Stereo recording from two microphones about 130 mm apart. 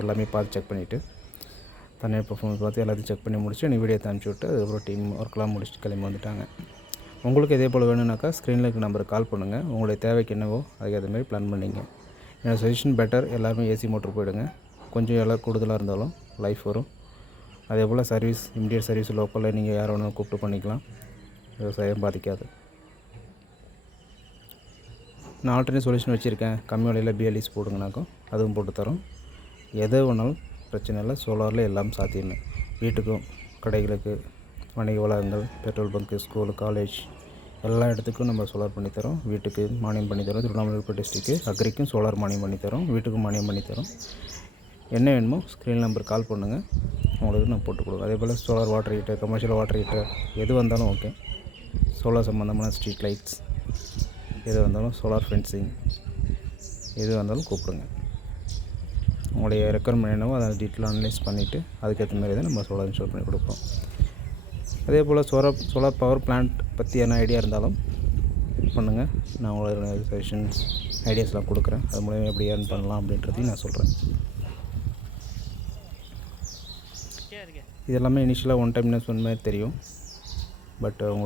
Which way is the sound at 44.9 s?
10° left (ahead or behind).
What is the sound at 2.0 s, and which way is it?
Speech, 10° left (ahead or behind).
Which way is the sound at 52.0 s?
10° left (ahead or behind).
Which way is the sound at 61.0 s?
5° left (ahead or behind).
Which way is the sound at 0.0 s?
15° left (ahead or behind).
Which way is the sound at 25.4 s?
5° left (ahead or behind).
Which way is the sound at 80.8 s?
10° left (ahead or behind).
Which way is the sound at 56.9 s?
15° left (ahead or behind).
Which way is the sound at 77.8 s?
10° left (ahead or behind).